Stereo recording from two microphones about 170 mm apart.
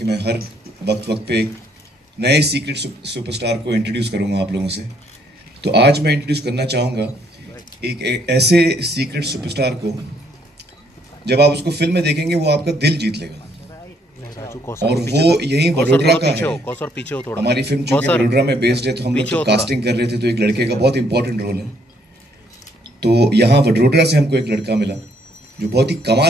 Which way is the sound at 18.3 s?
75° right (ahead or behind).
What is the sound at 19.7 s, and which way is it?
Speech, 75° right (ahead or behind).